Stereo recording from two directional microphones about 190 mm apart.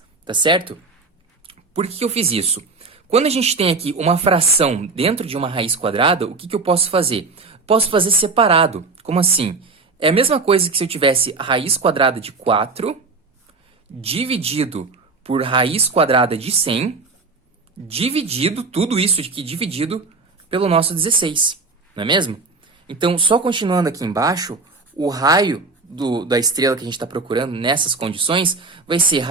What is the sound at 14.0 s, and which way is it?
Speech, 30° right (ahead or behind).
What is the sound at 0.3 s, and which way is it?
Speech, 25° right (ahead or behind).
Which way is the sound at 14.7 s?
30° right (ahead or behind).